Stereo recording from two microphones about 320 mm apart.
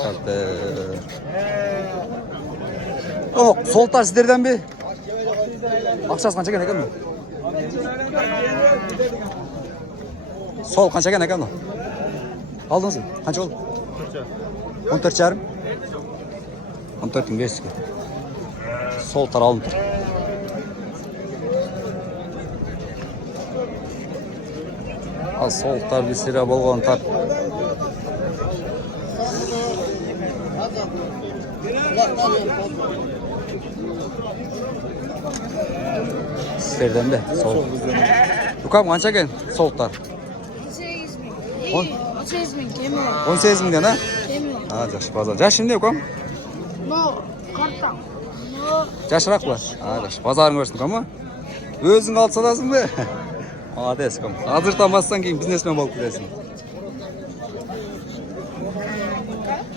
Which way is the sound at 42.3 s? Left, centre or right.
Left.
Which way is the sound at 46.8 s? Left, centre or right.
Left.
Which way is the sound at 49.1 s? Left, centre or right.
Centre.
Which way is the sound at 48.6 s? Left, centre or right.
Centre.